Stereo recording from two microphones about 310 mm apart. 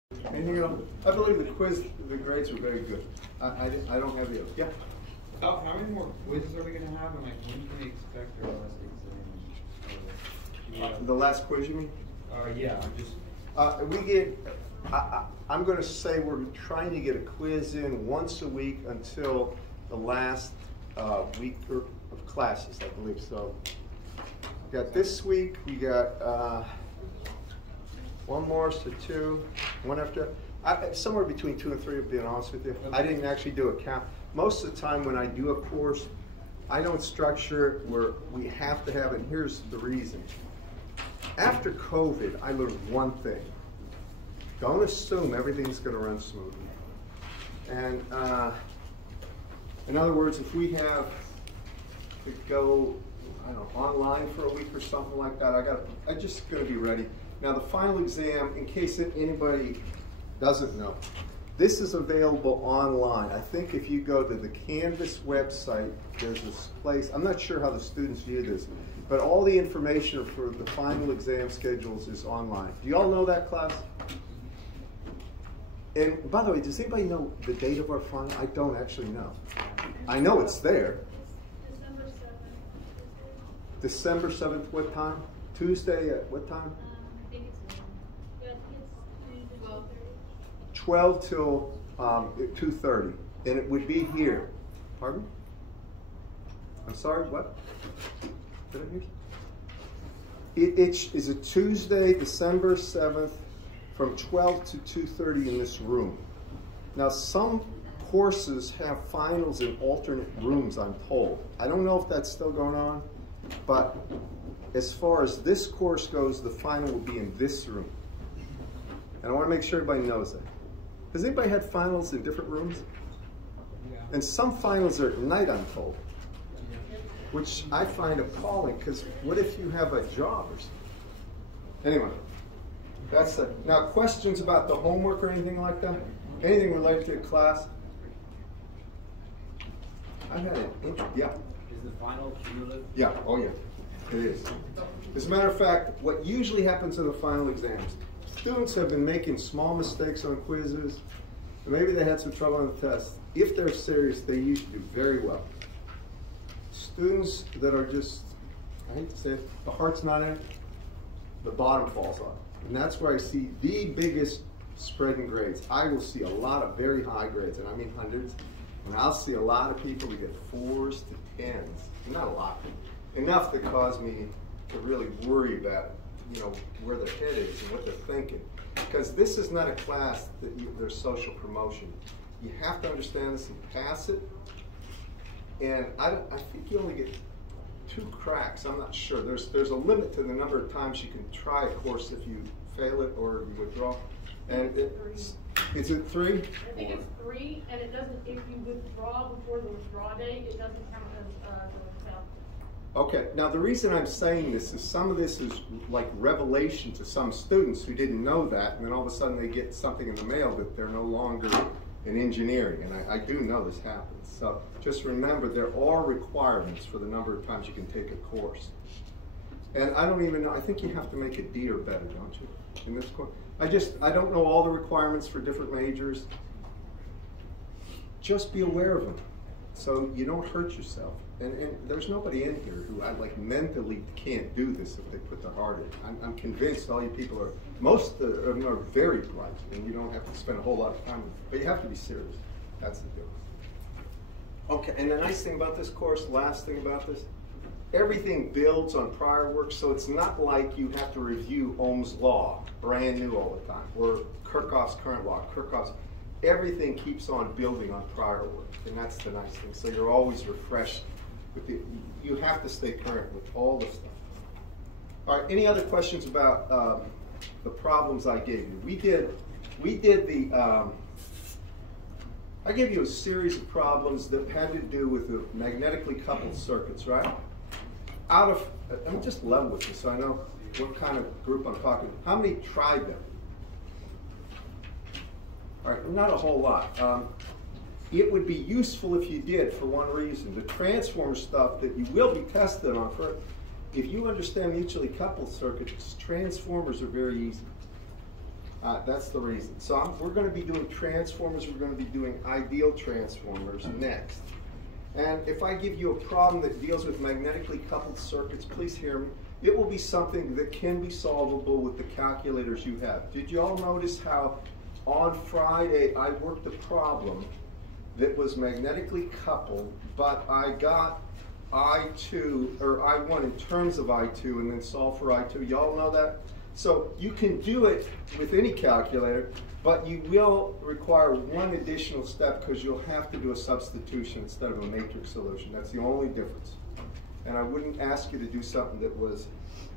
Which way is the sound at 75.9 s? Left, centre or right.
Centre.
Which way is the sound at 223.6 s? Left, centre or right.
Centre.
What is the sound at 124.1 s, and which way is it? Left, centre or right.
A man's voice, centre.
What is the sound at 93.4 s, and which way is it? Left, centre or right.
Speech, centre.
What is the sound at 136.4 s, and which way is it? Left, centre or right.
Speech, left.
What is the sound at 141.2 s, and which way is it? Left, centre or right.
Speech, left.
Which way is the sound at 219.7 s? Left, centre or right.
Centre.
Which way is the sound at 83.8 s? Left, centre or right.
Centre.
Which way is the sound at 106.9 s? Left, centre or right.
Centre.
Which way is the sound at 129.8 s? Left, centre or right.
Centre.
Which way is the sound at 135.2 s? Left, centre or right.
Left.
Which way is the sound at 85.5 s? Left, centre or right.
Centre.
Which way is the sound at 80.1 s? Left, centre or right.
Centre.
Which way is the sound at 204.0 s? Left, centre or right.
Centre.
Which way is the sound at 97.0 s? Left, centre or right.
Centre.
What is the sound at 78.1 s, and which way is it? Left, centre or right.
Speech, left.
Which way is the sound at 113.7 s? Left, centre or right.
Centre.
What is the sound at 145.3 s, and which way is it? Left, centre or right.
A man's voice, left.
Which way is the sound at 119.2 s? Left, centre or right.
Centre.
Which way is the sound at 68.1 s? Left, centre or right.
Centre.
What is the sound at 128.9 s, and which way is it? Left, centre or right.
Speech, left.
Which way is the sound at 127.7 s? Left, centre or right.
Centre.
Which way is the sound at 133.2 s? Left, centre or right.
Left.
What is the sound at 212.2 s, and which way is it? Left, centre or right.
Speech, centre.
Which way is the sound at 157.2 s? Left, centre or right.
Centre.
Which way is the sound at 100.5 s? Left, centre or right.
Centre.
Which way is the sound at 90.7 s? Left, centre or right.
Centre.